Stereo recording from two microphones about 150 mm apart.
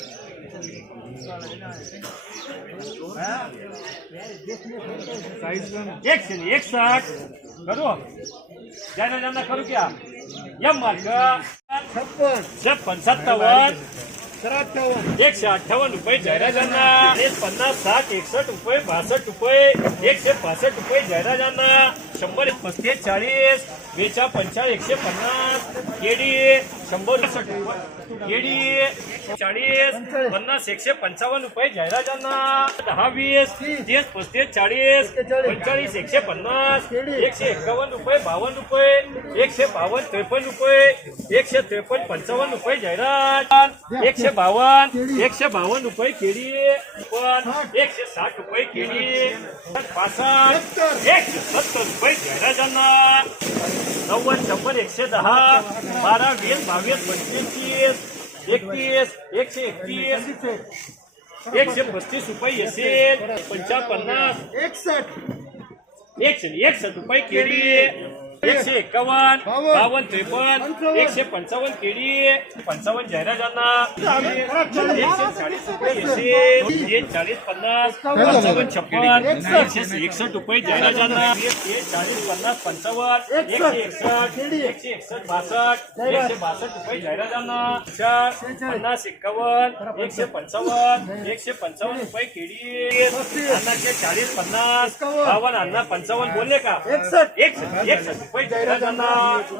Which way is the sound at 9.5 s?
35° left (ahead or behind).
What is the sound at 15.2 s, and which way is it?
A man's voice, 45° left (ahead or behind).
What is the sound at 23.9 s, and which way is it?
A man's voice, 30° left (ahead or behind).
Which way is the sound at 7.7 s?
30° left (ahead or behind).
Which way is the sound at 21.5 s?
50° left (ahead or behind).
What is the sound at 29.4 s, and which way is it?
Speech, 70° left (ahead or behind).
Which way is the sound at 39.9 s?
15° left (ahead or behind).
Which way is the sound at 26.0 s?
50° left (ahead or behind).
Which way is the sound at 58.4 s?
35° left (ahead or behind).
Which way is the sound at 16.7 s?
85° left.